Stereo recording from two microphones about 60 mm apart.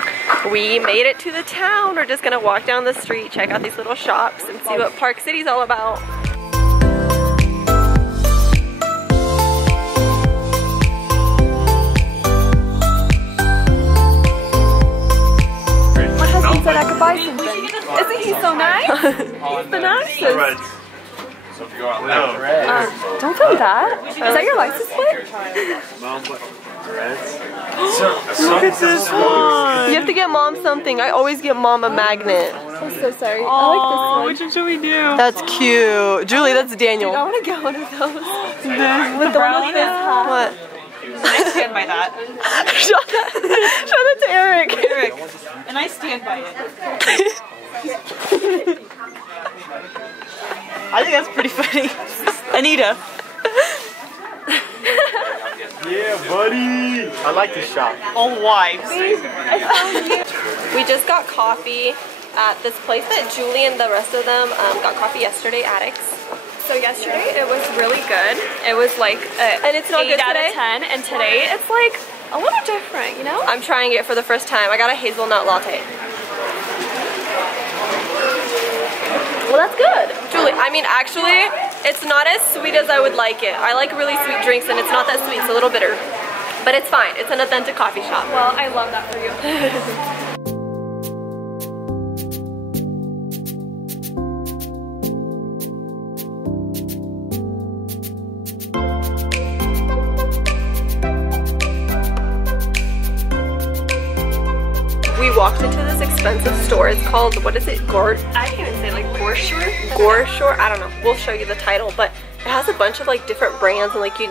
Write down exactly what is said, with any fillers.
We made it to the town. We're just gonna walk down the street, check out these little shops, and see what Park City's all about. My husband said I could buy something. Isn't he so nice? He's the nicest. Uh, don't feel bad. Is that your license plate? Look at this one. You have to get Mom something. I always get Mom a magnet. I'm so sorry. Aww, I like this one. Which one should we do? That's cute. Julie, that's Daniel. Dude, I want to get one of those. This, with the, the one with this hat. What? I stand by that. Show that. Show that to Eric. Eric. And I stand by it. I think that's pretty funny. Anita. Yeah, buddy. I like this shop. Oh, wives. We just got coffee at this place that Julie and the rest of them um, got coffee yesterday, Addicts. So yesterday it was really good. It was like a and it's not eight good out today? of ten, and today it's like a little different, you know? I'm trying it for the first time. I got a hazelnut latte. Well, that's good. Julie, I mean, actually, it's not as sweet as I would like it. I like really sweet drinks, and it's not that sweet. It's a little bitter. But it's fine. It's an authentic coffee shop. Well, I love that for you. We walked into this expensive store. It's called, what is it? Gord? I can't even say, like Gorshore? Gorshore? I don't know. We'll show you the title, but it has a bunch of like different brands and like you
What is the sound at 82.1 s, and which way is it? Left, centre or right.
A woman's voice, centre.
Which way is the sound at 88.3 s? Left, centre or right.
Left.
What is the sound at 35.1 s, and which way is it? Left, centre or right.
A woman's voice, centre.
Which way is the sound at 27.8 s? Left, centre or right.
Left.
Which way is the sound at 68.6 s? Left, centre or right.
Centre.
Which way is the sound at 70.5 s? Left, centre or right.
Centre.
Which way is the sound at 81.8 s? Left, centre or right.
Left.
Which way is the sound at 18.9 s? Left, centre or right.
Centre.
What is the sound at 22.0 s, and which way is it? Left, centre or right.
Speech, centre.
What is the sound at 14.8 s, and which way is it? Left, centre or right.
Music, centre.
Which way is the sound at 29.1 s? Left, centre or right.
Left.